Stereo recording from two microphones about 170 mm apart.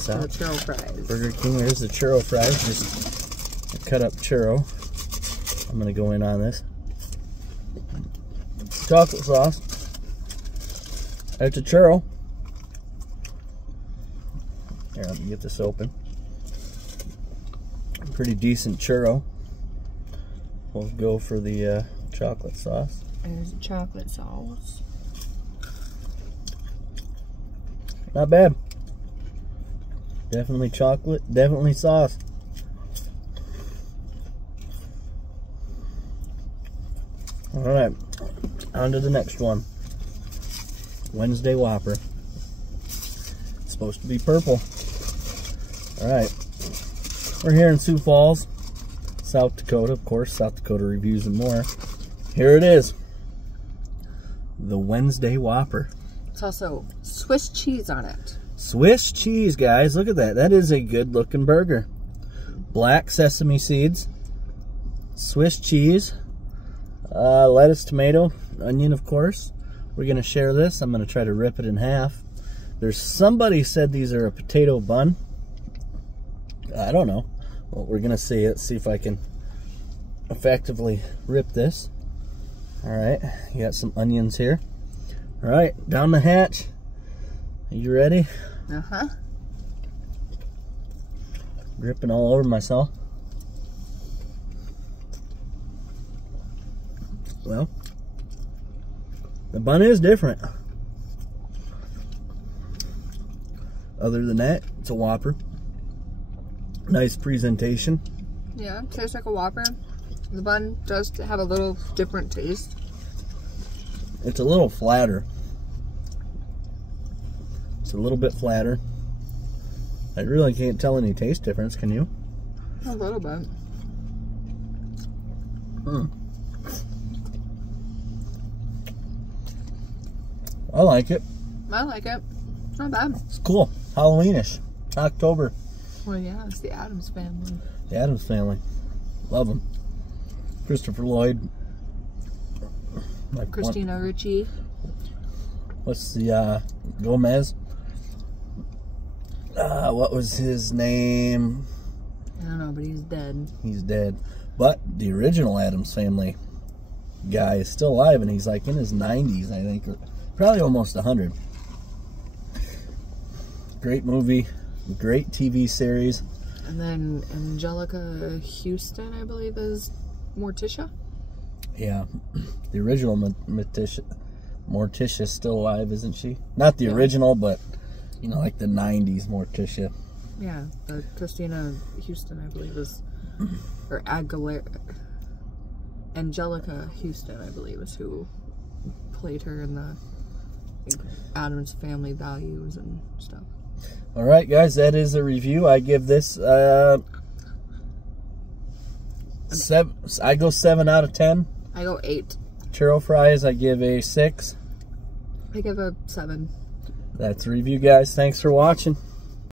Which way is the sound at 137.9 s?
20° right (ahead or behind).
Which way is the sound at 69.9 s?
20° right (ahead or behind).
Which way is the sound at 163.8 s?
20° right (ahead or behind).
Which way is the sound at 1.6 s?
15° right (ahead or behind).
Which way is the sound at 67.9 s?
15° right (ahead or behind).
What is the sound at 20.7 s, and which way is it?
Speech, 15° right (ahead or behind).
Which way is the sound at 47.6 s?
20° right (ahead or behind).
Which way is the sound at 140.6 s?
20° right (ahead or behind).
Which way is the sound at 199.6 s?
20° right (ahead or behind).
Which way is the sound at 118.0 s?
15° right (ahead or behind).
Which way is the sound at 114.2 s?
20° right (ahead or behind).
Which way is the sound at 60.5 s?
20° right (ahead or behind).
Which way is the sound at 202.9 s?
15° right (ahead or behind).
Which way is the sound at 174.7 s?
20° right (ahead or behind).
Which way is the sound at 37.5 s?
15° right (ahead or behind).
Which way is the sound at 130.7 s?
20° right (ahead or behind).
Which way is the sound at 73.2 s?
20° right (ahead or behind).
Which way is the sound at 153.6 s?
20° right (ahead or behind).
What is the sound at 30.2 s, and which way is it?
Speech, 15° right (ahead or behind).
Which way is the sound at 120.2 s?
15° right (ahead or behind).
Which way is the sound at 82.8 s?
20° right (ahead or behind).